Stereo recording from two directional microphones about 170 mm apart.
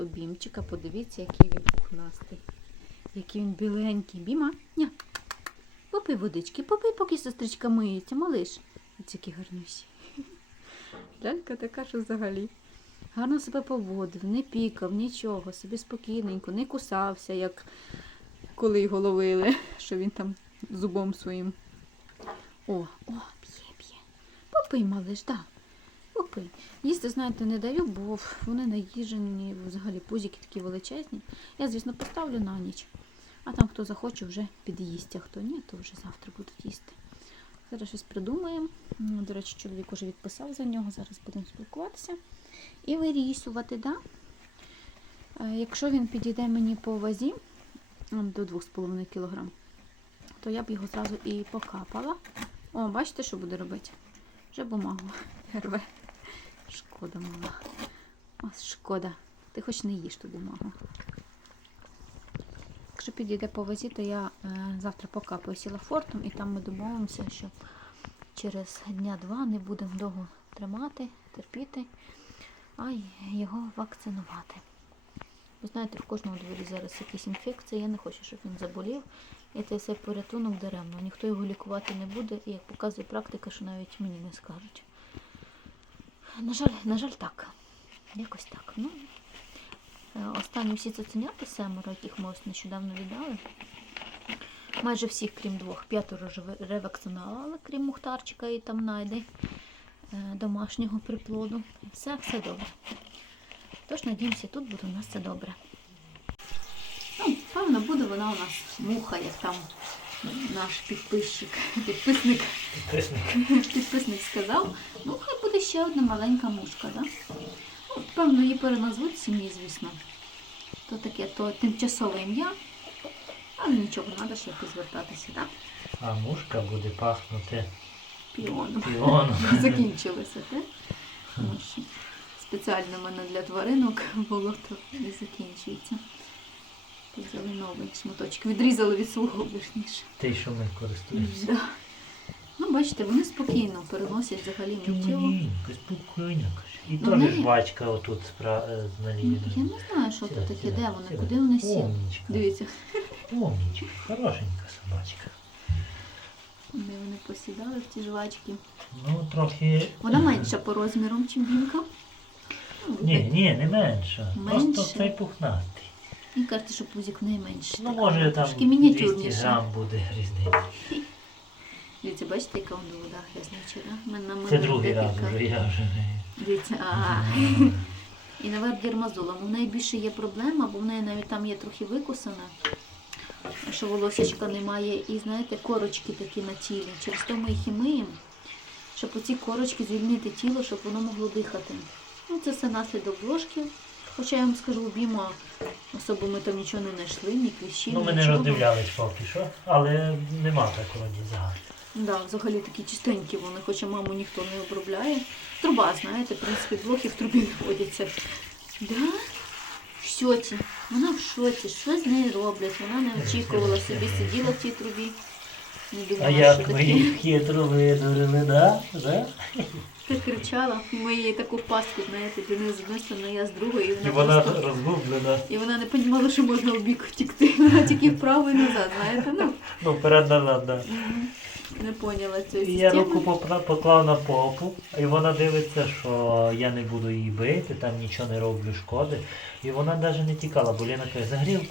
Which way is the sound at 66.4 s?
15° right (ahead or behind).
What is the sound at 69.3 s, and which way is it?
Speech, 15° right (ahead or behind).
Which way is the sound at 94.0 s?
10° right (ahead or behind).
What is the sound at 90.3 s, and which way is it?
Speech, 30° right (ahead or behind).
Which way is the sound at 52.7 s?
30° right (ahead or behind).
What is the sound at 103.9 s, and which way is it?
Speech, 10° right (ahead or behind).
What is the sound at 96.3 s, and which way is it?
Speech, 30° right (ahead or behind).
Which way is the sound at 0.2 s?
40° right (ahead or behind).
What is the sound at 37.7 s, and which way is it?
Speech, 30° right (ahead or behind).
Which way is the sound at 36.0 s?
30° right (ahead or behind).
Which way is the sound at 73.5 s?
15° right (ahead or behind).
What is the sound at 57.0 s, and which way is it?
Speech, 15° right (ahead or behind).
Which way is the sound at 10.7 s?
35° right (ahead or behind).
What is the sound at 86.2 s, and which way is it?
Speech, 30° right (ahead or behind).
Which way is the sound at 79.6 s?
10° right (ahead or behind).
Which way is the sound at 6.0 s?
25° right (ahead or behind).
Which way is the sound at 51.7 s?
20° right (ahead or behind).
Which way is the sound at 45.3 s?
30° right (ahead or behind).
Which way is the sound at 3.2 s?
35° right (ahead or behind).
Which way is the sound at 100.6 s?
30° right (ahead or behind).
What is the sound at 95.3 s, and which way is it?
Speech, 15° right (ahead or behind).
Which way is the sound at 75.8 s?
15° right (ahead or behind).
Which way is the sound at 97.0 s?
15° right (ahead or behind).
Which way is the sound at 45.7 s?
30° right (ahead or behind).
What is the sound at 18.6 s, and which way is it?
Speech, 35° right (ahead or behind).